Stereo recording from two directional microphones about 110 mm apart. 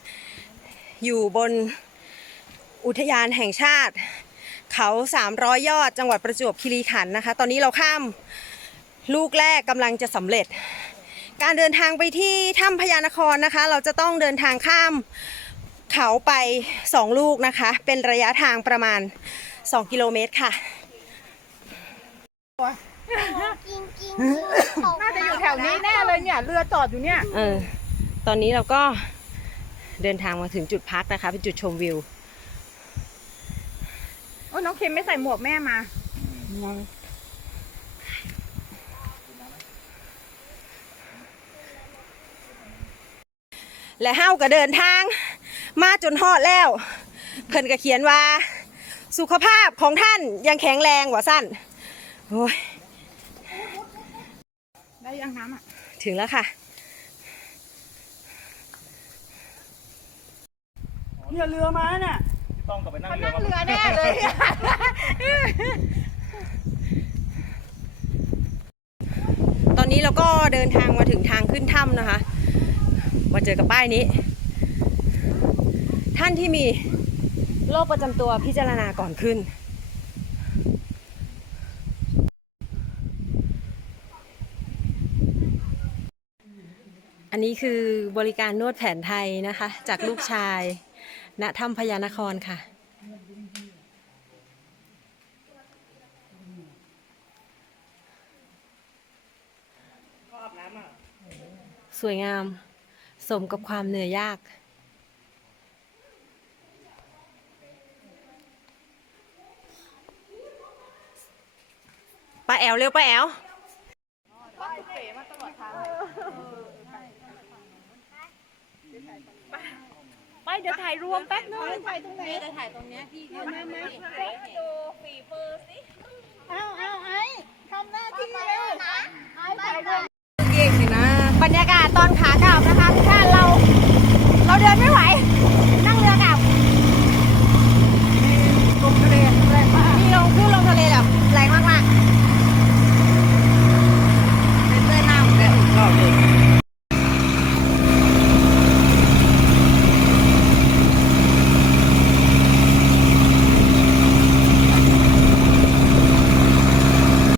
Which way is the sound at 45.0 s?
15° right (ahead or behind).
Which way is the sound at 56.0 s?
10° right (ahead or behind).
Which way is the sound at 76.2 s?
15° right (ahead or behind).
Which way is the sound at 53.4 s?
20° right (ahead or behind).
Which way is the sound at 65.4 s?
5° left (ahead or behind).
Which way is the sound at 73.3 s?
10° right (ahead or behind).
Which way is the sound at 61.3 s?
10° left (ahead or behind).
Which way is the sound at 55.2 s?
10° left (ahead or behind).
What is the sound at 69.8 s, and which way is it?
Speech, 10° right (ahead or behind).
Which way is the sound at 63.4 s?
Centre (ahead or behind).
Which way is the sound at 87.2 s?
10° left (ahead or behind).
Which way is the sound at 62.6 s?
15° right (ahead or behind).